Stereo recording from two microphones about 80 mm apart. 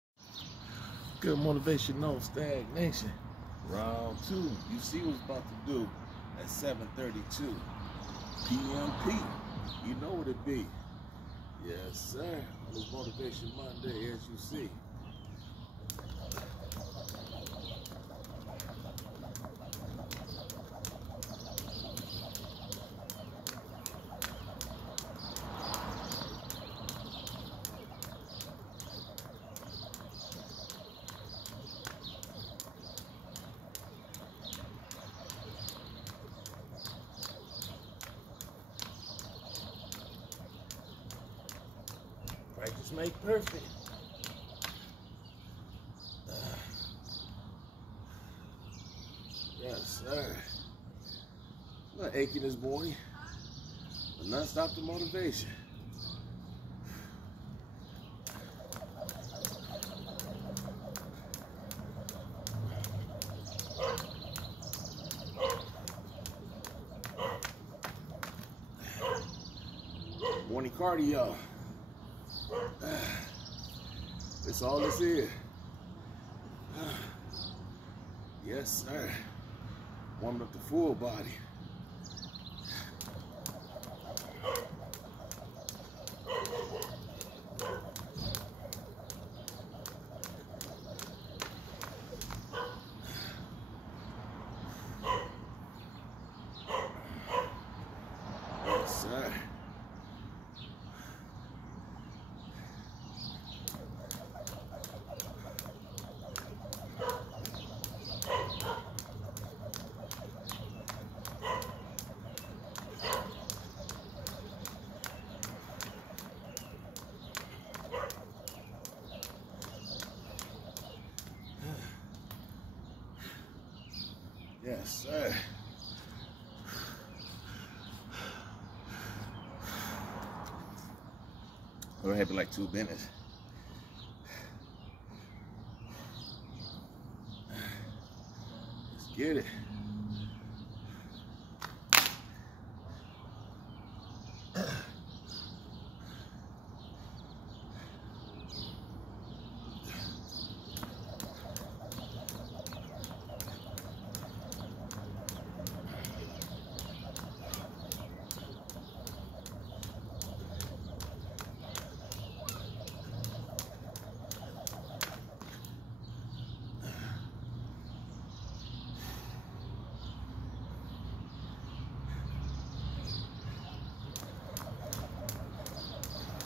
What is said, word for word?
Good motivation, no stagnation. Round two. You see what's about to do at seven thirty-two P M P. You know what it be. Yes, sir. On this Motivation Monday, as you see. Practice make perfect. Uh, yes, sir. I'm not aching this morning. I'm not stop the motivation. Morning cardio. That's all this is. Yes, sir. Warming up the full body. Yes, sir. Yes, sir. We're having like two minutes. Let's get it.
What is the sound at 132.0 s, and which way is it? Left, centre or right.
Speech, centre.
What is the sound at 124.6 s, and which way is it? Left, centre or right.
Speech, left.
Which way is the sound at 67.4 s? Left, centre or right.
Centre.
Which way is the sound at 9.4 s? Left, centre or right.
Centre.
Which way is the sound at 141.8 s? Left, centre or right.
Centre.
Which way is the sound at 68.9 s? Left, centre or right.
Centre.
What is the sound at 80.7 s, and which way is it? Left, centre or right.
Speech, centre.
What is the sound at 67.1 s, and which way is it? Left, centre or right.
Dog, centre.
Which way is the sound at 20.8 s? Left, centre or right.
Centre.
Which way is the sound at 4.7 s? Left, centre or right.
Centre.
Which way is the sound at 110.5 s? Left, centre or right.
Centre.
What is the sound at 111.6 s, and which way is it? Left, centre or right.
Dog, centre.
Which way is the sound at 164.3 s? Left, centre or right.
Centre.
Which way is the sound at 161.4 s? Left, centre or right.
Centre.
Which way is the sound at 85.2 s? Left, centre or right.
Centre.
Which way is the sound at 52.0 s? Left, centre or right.
Left.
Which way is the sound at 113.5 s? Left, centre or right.
Centre.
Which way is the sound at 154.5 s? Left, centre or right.
Centre.